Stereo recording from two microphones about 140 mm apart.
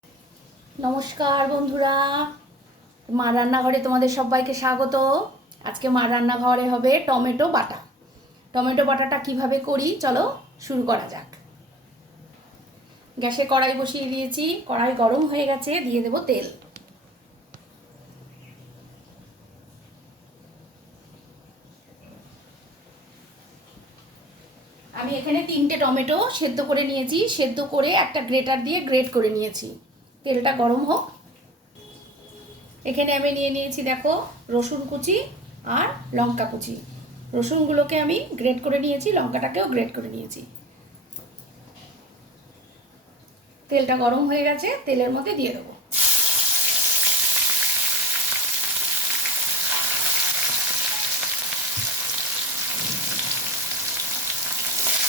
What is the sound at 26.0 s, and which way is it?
Speech, 45° right (ahead or behind).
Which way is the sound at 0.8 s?
30° right (ahead or behind).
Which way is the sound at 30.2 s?
35° right (ahead or behind).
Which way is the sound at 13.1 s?
35° right (ahead or behind).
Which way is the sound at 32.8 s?
55° right (ahead or behind).